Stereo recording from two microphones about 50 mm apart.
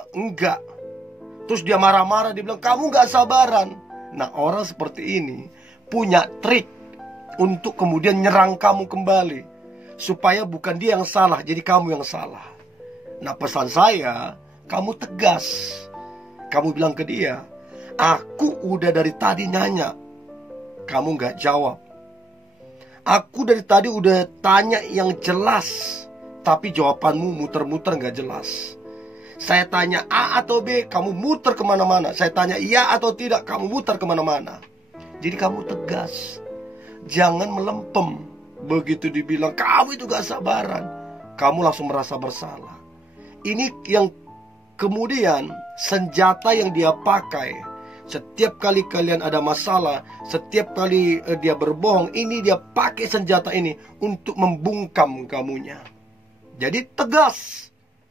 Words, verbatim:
enggak. Terus dia marah-marah, dia bilang kamu gak sabaran. Nah, orang seperti ini punya trik untuk kemudian nyerang kamu kembali, supaya bukan dia yang salah, jadi kamu yang salah. Nah, pesan saya, kamu tegas. Kamu bilang ke dia, aku udah dari tadi nanya, kamu gak jawab. Aku dari tadi udah tanya yang jelas, tapi jawabanmu muter-muter gak jelas. Saya tanya A atau B, kamu muter kemana-mana. Saya tanya iya atau tidak, kamu muter kemana-mana. Jadi kamu tegas, jangan melempem. Begitu dibilang kamu itu gak sabaran, kamu langsung merasa bersalah. Ini yang kemudian senjata yang dia pakai. Setiap kali kalian ada masalah, setiap kali uh, dia berbohong, ini dia pakai senjata ini untuk membungkam kamunya. Jadi tegas.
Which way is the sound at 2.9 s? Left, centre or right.
Right.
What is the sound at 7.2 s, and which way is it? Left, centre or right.
Speech, right.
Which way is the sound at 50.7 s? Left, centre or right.
Right.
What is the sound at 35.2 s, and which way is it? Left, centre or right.
Speech, centre.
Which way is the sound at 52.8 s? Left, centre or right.
Right.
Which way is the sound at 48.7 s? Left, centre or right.
Right.